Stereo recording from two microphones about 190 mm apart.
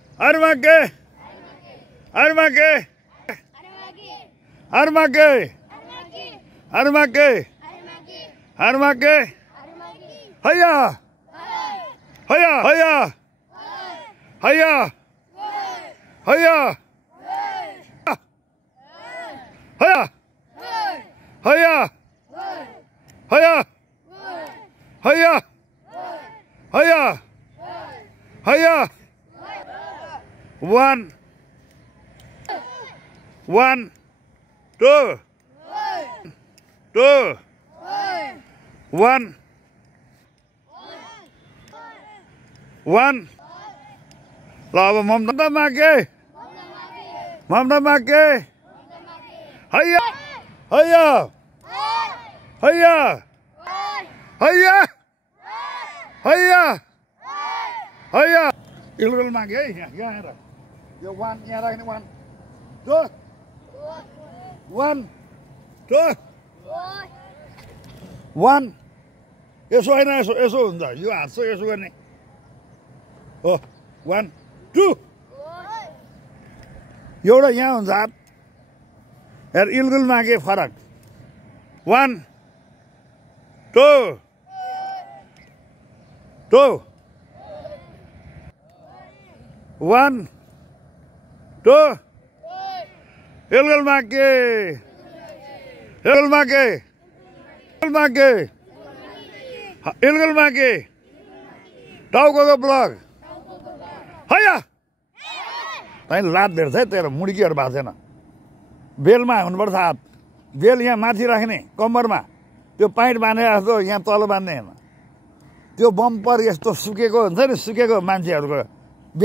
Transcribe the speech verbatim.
Armage, Armage, Armage, Armage, Armage, Hiya, Hiya, Hiya, Hiya, Hiya, Hiya, Hiya, Hiya, Hiya, Hiya, Hiya. One, one, two, two, one, one. Lava Mamda Mage, Mamda Mage, Hiya, Hiya, Hiya, Hiya, Hiya, Hiya. Ilul Mage, yeah, yeah. You one, yeah, right, one, two, one, two, one. Yes, I know, so, so, you answer, yes, one. Oh, one, two. You're a young that. At Ilul Mage Farak. One, two, two. One, two, Ilul Mage, Ilul Mage, Ilul Mage, Ilul Mage, Tauko blog. Hiya! I lad there, that there, Mudiki or Bazena. Belma on Barzat, Belia Matirahine, Comerma, to Pint Banner, Yan Tolaban, to Bumper, yes, to Sukego, then Sukego, Manjaro.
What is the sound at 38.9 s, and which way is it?
A man's voice, 5° right (ahead or behind).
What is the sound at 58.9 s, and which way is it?
A man's voice, 60° right (ahead or behind).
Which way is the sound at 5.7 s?
10° left (ahead or behind).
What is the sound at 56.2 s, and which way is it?
Honk, 5° right (ahead or behind).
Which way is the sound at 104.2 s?
Centre (ahead or behind).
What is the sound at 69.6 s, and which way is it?
A man's voice, 45° right (ahead or behind).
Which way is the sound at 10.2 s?
10° right (ahead or behind).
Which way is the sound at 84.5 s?
40° left (ahead or behind).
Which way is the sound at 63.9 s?
25° left (ahead or behind).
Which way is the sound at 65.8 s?
50° right (ahead or behind).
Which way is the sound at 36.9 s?
Centre (ahead or behind).